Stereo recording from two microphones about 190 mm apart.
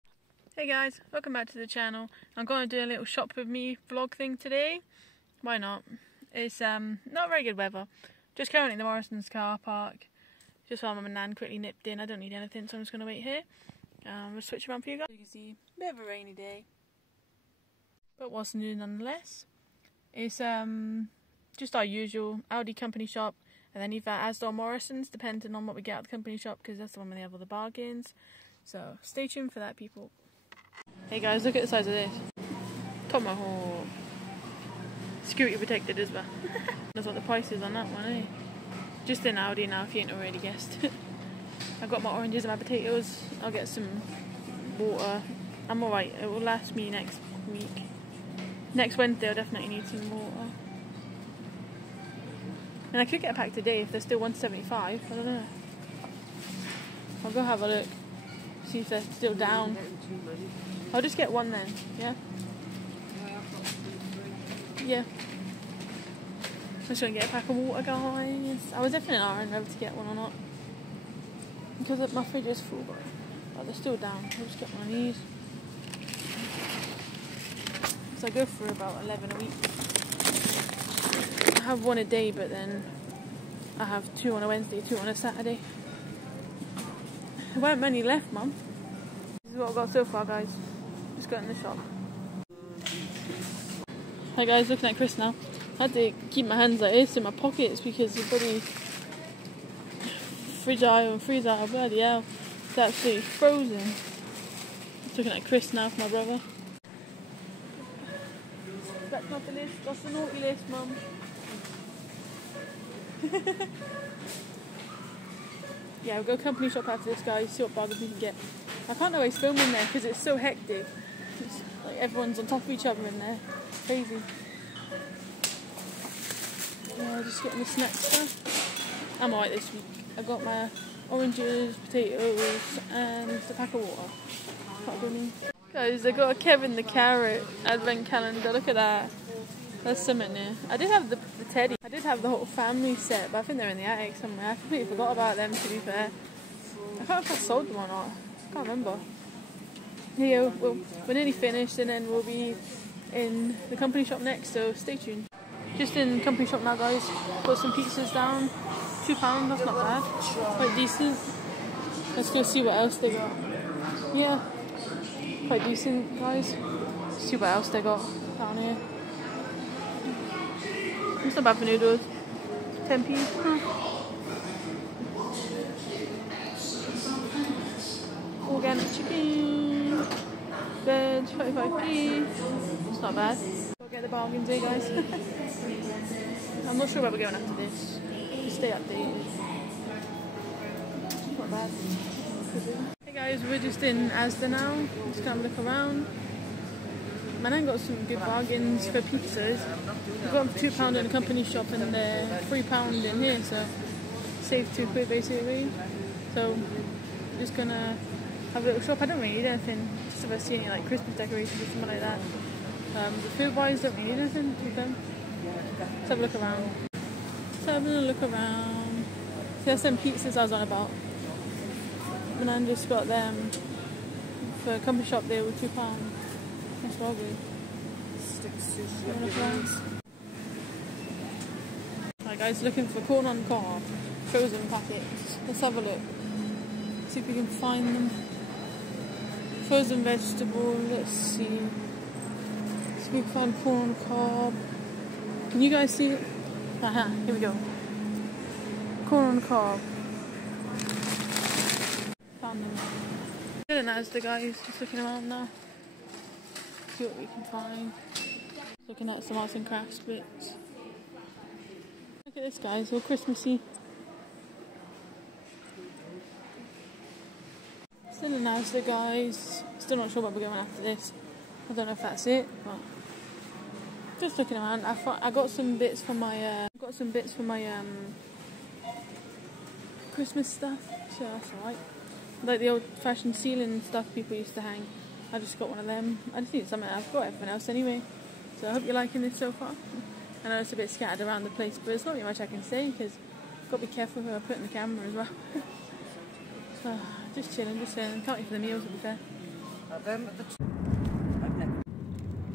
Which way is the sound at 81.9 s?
Centre (ahead or behind).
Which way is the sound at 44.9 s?
5° left (ahead or behind).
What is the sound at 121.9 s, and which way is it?
Speech, 20° left (ahead or behind).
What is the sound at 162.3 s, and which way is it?
Speech, 25° left (ahead or behind).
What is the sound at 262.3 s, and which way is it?
A woman's voice, 30° left (ahead or behind).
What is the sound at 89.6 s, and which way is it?
Speech, 10° right (ahead or behind).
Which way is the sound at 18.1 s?
10° left (ahead or behind).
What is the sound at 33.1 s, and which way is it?
Speech, 15° left (ahead or behind).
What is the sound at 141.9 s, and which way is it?
A woman's voice, 15° left (ahead or behind).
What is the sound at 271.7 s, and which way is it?
A woman's voice, 20° left (ahead or behind).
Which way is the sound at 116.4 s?
20° left (ahead or behind).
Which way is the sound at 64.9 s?
20° left (ahead or behind).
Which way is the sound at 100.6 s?
30° left (ahead or behind).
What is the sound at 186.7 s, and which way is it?
Speech, 15° left (ahead or behind).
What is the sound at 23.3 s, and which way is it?
Speech, 10° left (ahead or behind).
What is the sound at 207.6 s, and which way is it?
Speech, 20° left (ahead or behind).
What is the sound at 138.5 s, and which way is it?
Speech, 25° right (ahead or behind).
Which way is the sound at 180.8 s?
10° right (ahead or behind).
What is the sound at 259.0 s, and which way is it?
A woman's voice, 30° left (ahead or behind).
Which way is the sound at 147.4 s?
10° left (ahead or behind).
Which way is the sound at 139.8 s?
25° right (ahead or behind).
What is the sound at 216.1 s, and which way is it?
Speech, 20° left (ahead or behind).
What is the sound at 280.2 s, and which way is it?
Speech, 10° left (ahead or behind).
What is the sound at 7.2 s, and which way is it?
Speech, 10° left (ahead or behind).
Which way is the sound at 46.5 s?
10° left (ahead or behind).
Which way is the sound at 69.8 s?
20° left (ahead or behind).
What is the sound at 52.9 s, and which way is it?
Speech, 15° left (ahead or behind).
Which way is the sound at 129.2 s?
30° left (ahead or behind).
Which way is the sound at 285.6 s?
20° left (ahead or behind).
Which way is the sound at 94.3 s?
30° left (ahead or behind).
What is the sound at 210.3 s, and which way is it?
Speech, 15° left (ahead or behind).